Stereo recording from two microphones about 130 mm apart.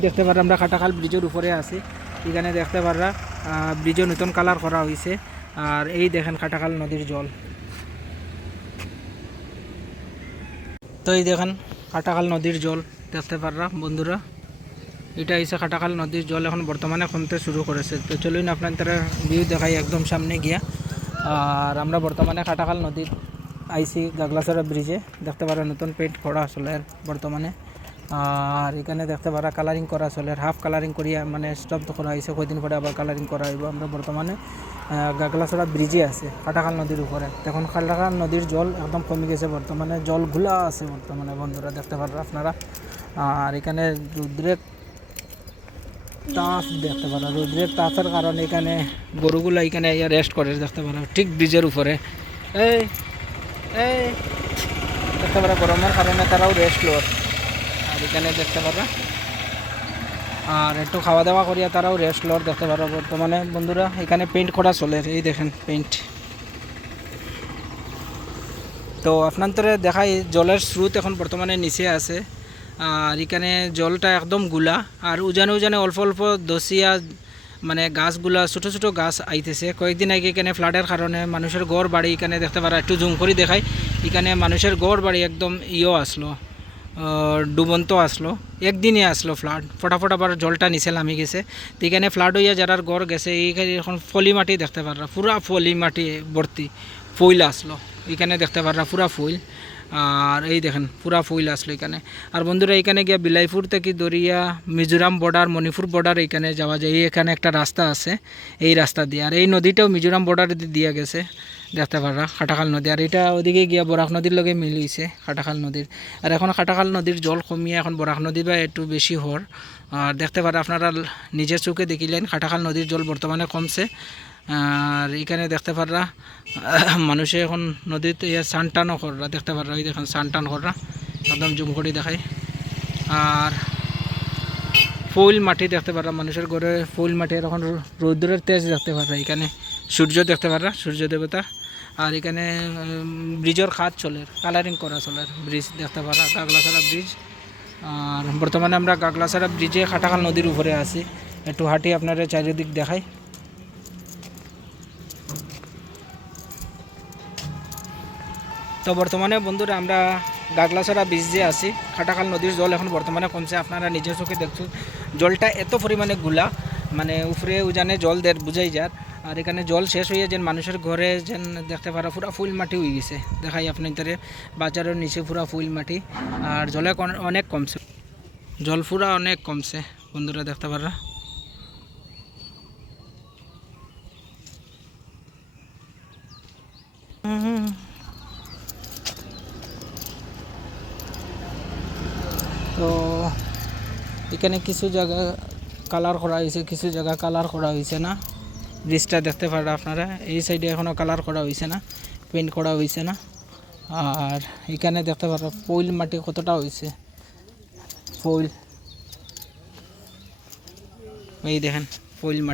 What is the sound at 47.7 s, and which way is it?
Speech, 20° right (ahead or behind).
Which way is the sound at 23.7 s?
20° right (ahead or behind).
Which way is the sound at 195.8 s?
15° right (ahead or behind).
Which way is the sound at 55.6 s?
20° left (ahead or behind).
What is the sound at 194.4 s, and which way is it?
Speech, 15° right (ahead or behind).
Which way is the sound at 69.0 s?
5° right (ahead or behind).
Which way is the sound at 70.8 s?
Centre (ahead or behind).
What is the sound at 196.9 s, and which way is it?
Speech, 5° right (ahead or behind).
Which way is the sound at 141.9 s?
10° left (ahead or behind).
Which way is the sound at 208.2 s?
20° right (ahead or behind).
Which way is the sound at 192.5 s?
45° left (ahead or behind).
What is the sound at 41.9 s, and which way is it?
Speech, 10° right (ahead or behind).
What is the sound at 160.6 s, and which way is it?
Speech, 5° right (ahead or behind).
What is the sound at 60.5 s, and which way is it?
Speech, 30° right (ahead or behind).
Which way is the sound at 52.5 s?
10° right (ahead or behind).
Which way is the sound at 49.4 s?
Centre (ahead or behind).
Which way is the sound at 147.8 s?
40° right (ahead or behind).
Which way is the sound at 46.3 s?
15° right (ahead or behind).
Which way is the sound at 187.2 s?
Centre (ahead or behind).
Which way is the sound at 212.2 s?
20° left (ahead or behind).